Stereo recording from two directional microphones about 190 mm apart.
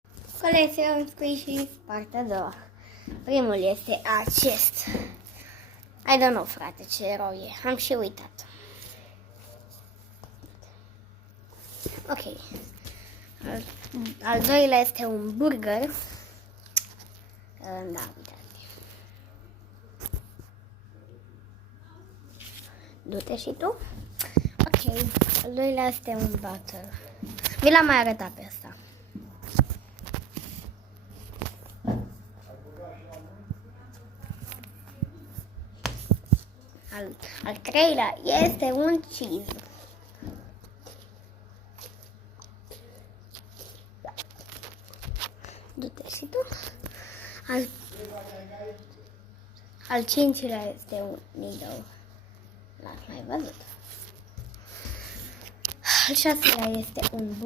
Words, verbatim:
Colección Squishy, partea a doua. Primul este acest. I don't know, frate, ce erou e. Am și uitat. Ok. Al, al doilea este un burger. Da, uitați. Du-te și tu. Ok. Al doilea este un butter. Vi l-am mai arătat pe ăsta. Al, al treilea este un cheese. Du-te și tu. Al, al cincilea este un needle. L-ați mai văzut. Al șaselea este un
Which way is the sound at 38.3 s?
10° left (ahead or behind).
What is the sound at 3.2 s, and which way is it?
A child's voice, 25° right (ahead or behind).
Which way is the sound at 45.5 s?
35° left (ahead or behind).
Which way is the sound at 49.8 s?
Centre (ahead or behind).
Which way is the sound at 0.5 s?
45° right (ahead or behind).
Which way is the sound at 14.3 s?
5° right (ahead or behind).